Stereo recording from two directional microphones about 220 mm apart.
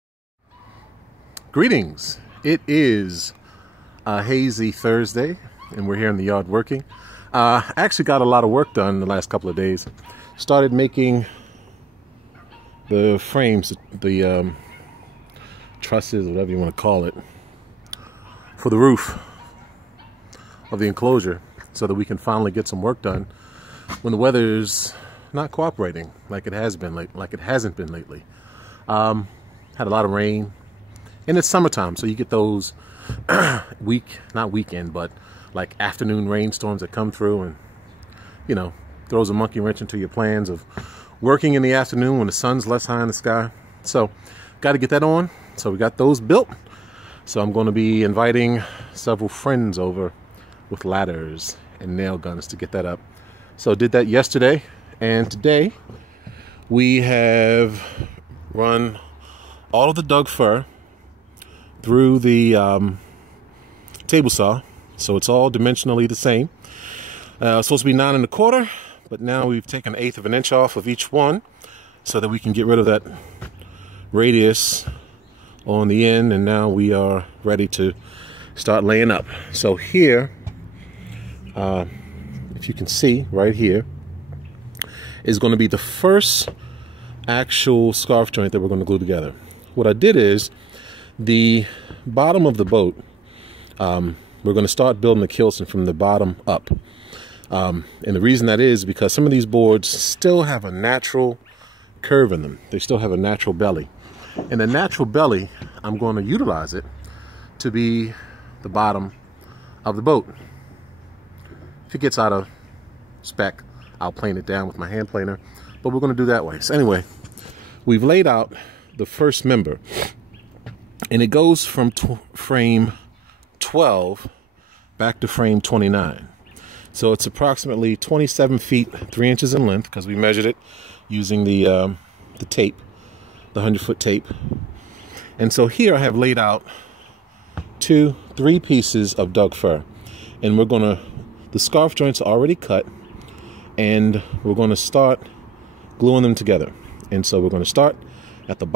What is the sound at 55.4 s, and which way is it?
Speech, 30° right (ahead or behind).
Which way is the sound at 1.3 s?
10° right (ahead or behind).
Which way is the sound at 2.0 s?
30° right (ahead or behind).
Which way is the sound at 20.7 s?
5° right (ahead or behind).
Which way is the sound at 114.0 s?
5° right (ahead or behind).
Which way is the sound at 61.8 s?
35° right (ahead or behind).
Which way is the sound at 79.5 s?
10° left (ahead or behind).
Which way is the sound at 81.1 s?
Centre (ahead or behind).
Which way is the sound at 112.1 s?
5° right (ahead or behind).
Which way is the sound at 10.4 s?
20° right (ahead or behind).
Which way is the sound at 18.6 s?
5° right (ahead or behind).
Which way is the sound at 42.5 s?
5° right (ahead or behind).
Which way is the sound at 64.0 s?
35° right (ahead or behind).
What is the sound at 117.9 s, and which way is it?
Speech, 45° right (ahead or behind).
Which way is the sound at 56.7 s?
40° right (ahead or behind).